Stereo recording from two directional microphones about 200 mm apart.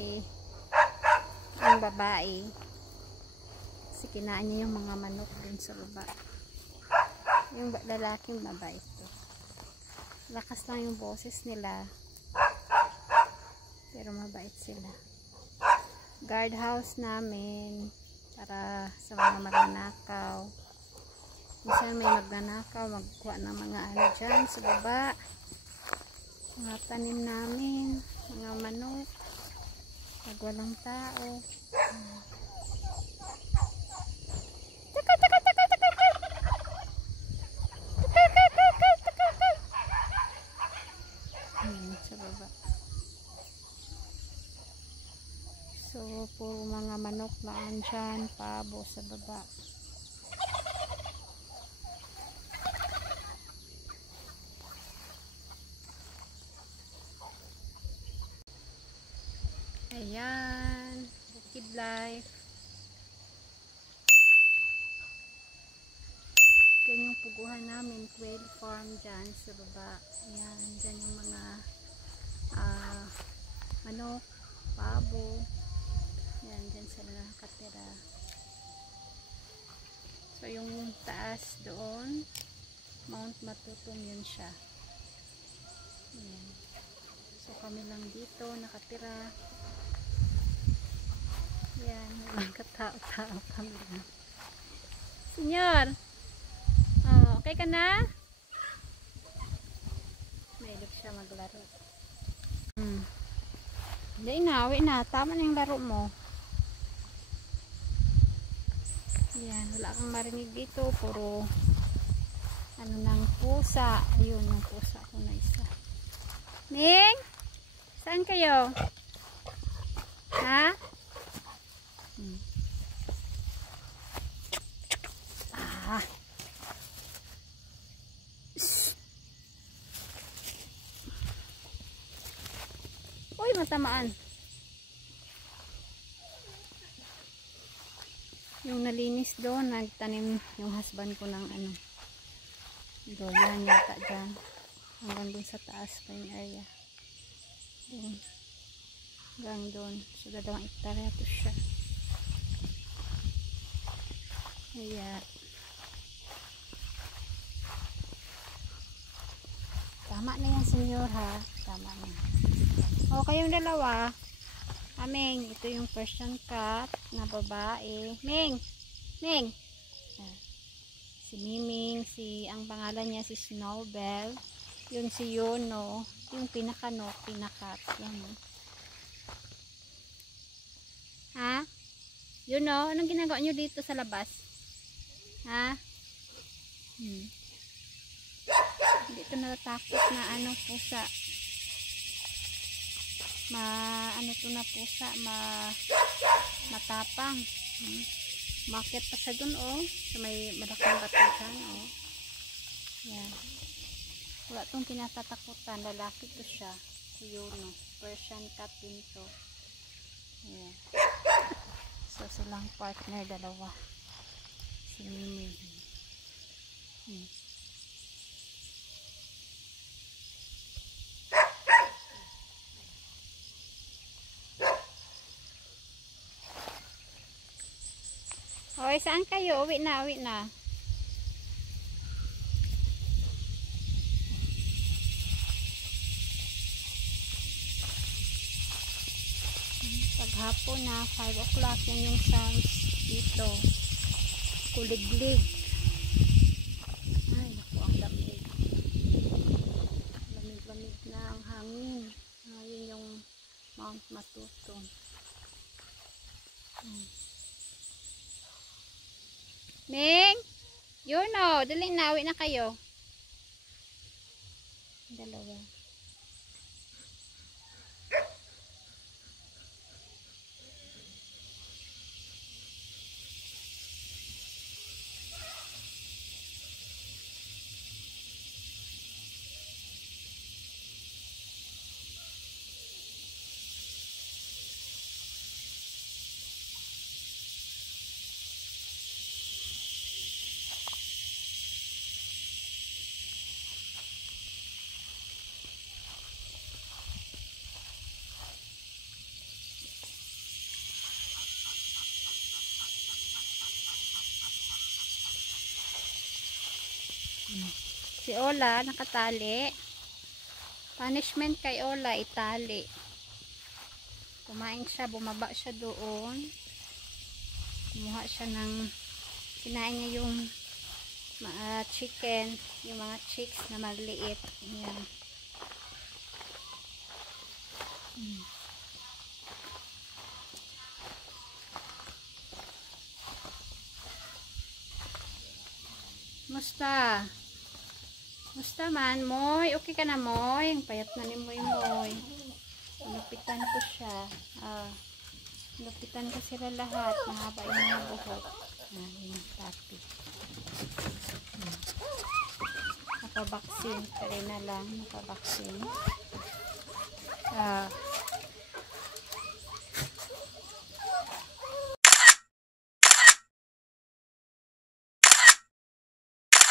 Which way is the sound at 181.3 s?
5° right (ahead or behind).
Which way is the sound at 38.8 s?
5° left (ahead or behind).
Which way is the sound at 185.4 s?
5° right (ahead or behind).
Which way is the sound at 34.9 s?
10° left (ahead or behind).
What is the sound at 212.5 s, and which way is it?
Speech, 10° right (ahead or behind).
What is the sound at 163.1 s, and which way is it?
Speech, 10° right (ahead or behind).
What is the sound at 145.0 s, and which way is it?
Speech, 10° left (ahead or behind).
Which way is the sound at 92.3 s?
5° left (ahead or behind).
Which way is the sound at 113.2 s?
15° left (ahead or behind).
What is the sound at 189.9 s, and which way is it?
Dog, 25° right (ahead or behind).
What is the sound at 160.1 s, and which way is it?
Speech, 10° right (ahead or behind).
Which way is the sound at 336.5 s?
5° left (ahead or behind).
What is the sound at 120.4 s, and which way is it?
Speech, 10° left (ahead or behind).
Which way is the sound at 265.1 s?
Centre (ahead or behind).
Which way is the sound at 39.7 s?
40° right (ahead or behind).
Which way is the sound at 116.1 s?
15° left (ahead or behind).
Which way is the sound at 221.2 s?
15° left (ahead or behind).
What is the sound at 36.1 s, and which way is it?
Turkey, 5° right (ahead or behind).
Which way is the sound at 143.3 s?
35° right (ahead or behind).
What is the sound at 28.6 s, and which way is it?
Speech, 25° left (ahead or behind).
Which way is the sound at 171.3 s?
10° right (ahead or behind).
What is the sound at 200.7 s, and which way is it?
Speech, 40° left (ahead or behind).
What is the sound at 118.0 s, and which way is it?
Speech, 10° left (ahead or behind).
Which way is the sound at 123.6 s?
15° left (ahead or behind).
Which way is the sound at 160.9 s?
5° right (ahead or behind).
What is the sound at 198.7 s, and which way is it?
Speech, 5° right (ahead or behind).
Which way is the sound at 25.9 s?
15° left (ahead or behind).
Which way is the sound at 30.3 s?
20° left (ahead or behind).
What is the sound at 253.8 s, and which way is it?
Speech, 10° right (ahead or behind).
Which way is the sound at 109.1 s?
5° left (ahead or behind).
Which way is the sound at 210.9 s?
30° right (ahead or behind).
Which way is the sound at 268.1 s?
60° right (ahead or behind).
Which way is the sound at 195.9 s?
25° right (ahead or behind).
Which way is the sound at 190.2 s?
5° right (ahead or behind).